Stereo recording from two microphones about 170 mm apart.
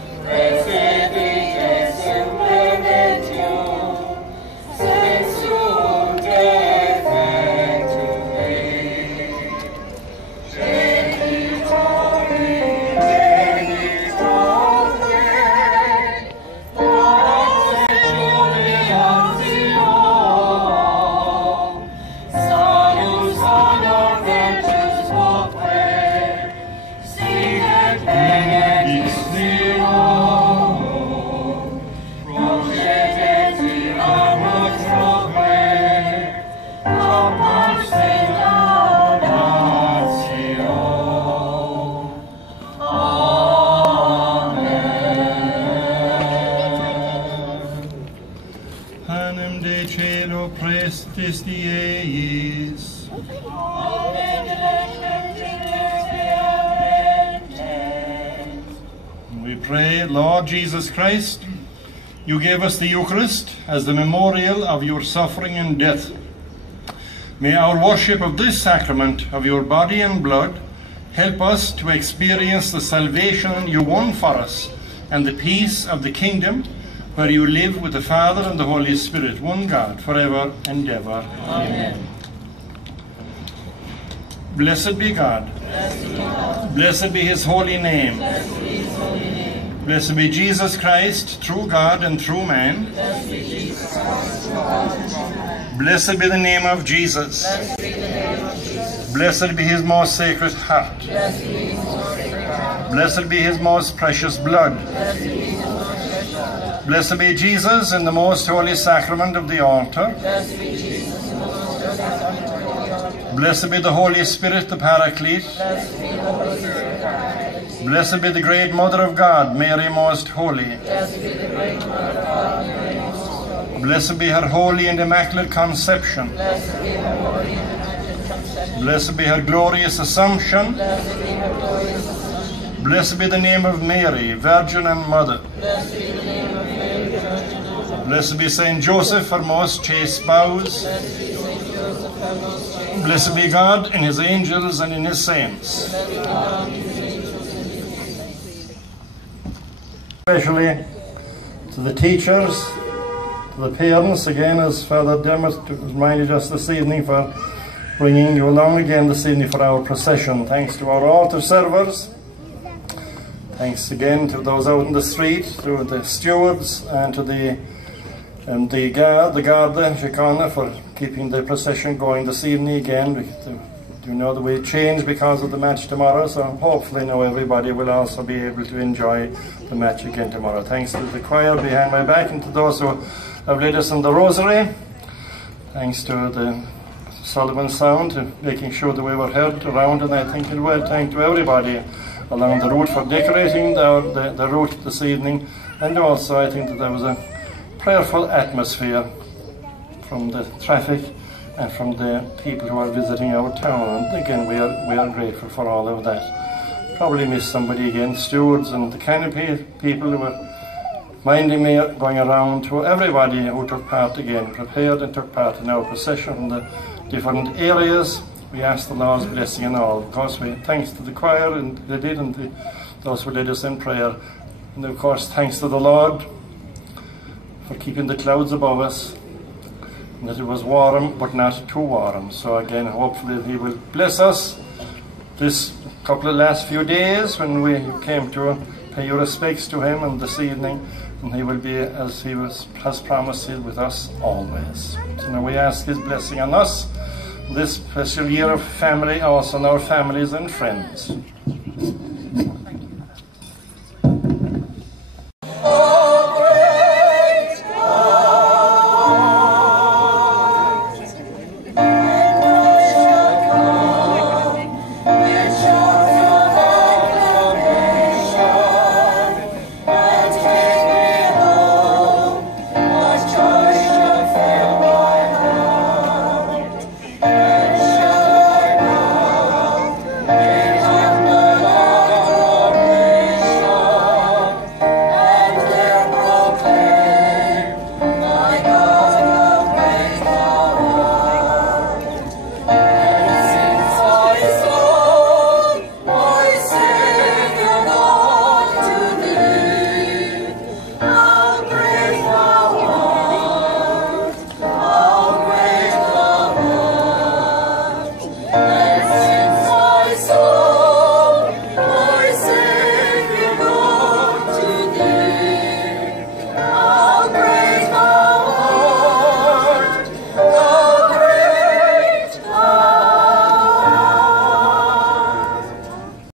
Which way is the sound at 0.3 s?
40° right (ahead or behind).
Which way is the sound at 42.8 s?
30° right (ahead or behind).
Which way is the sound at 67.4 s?
35° right (ahead or behind).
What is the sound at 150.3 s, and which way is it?
A man's voice, 25° right (ahead or behind).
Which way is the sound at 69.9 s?
40° right (ahead or behind).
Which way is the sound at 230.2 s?
30° right (ahead or behind).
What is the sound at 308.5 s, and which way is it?
Music, 30° right (ahead or behind).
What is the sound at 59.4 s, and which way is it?
A man's voice, 40° right (ahead or behind).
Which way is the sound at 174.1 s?
25° right (ahead or behind).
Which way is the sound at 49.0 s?
35° right (ahead or behind).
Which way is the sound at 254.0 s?
25° right (ahead or behind).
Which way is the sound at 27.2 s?
40° right (ahead or behind).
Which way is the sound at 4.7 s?
40° right (ahead or behind).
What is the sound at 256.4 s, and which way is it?
Music, 30° right (ahead or behind).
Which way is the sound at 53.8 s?
40° right (ahead or behind).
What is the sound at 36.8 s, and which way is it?
Music, 40° right (ahead or behind).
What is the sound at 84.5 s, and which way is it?
A man's voice, 40° right (ahead or behind).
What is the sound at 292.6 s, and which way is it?
Music, 30° right (ahead or behind).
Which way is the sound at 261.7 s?
35° right (ahead or behind).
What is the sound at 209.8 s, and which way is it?
Speech, 25° right (ahead or behind).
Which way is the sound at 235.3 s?
30° right (ahead or behind).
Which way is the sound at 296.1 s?
30° right (ahead or behind).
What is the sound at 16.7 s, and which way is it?
Music, 40° right (ahead or behind).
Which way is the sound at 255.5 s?
30° right (ahead or behind).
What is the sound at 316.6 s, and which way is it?
Music, 25° right (ahead or behind).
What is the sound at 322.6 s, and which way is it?
Music, 25° right (ahead or behind).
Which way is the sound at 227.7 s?
30° right (ahead or behind).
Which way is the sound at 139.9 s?
35° right (ahead or behind).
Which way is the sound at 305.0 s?
30° right (ahead or behind).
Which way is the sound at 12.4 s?
45° right (ahead or behind).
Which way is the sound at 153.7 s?
30° right (ahead or behind).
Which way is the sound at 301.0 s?
35° right (ahead or behind).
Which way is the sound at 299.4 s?
30° right (ahead or behind).